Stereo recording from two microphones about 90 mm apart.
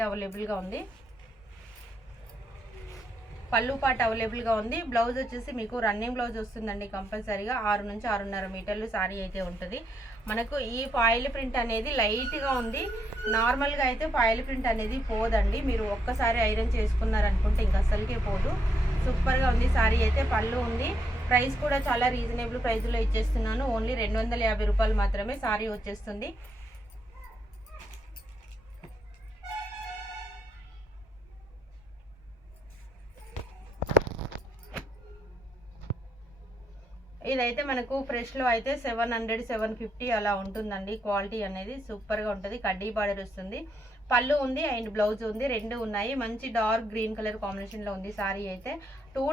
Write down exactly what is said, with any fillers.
అవైలబుల్గా ఉంది. పళ్ళు పాట అవైలబుల్గా ఉంది. బ్లౌజ్ వచ్చేసి మీకు రన్నింగ్ బ్లౌజ్ వస్తుందండి. కంపల్సరీగా ఆరు నుంచి ఆరున్నర మీటర్లు సారీ అయితే ఉంటుంది. మనకు ఈ ఫాయిల్ ప్రింట్ అనేది లైట్గా ఉంది. నార్మల్గా అయితే ఫాయిల్ ప్రింట్ అనేది పోదండి. మీరు ఒక్కసారి ఐరన్ చేసుకున్నారనుకుంటే ఇంక అసలుకే పోదు. సూపర్గా ఉంది సారీ అయితే. పళ్ళు ఉంది. ప్రైస్ కూడా చాలా రీజనబుల్ ప్రైస్లో ఇచ్చేస్తున్నాను. ఓన్లీ రెండు వందల యాభై రూపాయలు మాత్రమే సారీ వచ్చేస్తుంది. ఇదైతే మనకు ఫ్రెష్లో అయితే సెవెన్ హండ్రెడ్ సెవెన్ ఫిఫ్టీ అలా ఉంటుందండి. క్వాలిటీ అనేది సూపర్గా ఉంటుంది. కడ్డీ బార్డర్ వస్తుంది. పళ్ళు ఉంది అండ్ బ్లౌజ్ ఉంది, రెండు ఉన్నాయి. మంచి డార్క్ గ్రీన్ కలర్ కాంబినేషన్లో ఉంది సారీ అయితే. టూ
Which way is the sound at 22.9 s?
40° left (ahead or behind).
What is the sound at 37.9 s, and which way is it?
A woman's voice, 15° left (ahead or behind).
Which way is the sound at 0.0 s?
30° left (ahead or behind).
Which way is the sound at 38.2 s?
30° left (ahead or behind).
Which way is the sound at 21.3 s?
25° left (ahead or behind).